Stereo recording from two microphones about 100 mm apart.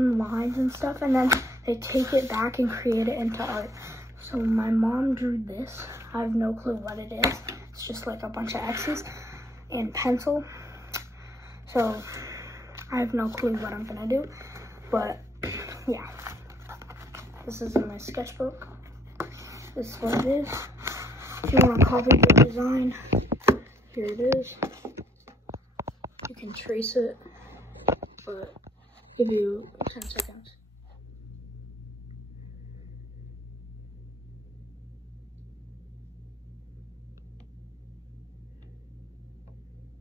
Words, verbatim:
lines and stuff, and then they take it back and create it into art. So my mom drew this. I have no clue what it is. It's just like a bunch of X's in pencil. So I have no clue what I'm gonna do, but yeah. This is in my sketchbook. This is what it is. If you want to copy the design, here it is. You can trace it, but give you ten seconds.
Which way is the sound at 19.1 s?
25° right (ahead or behind).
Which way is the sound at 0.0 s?
25° right (ahead or behind).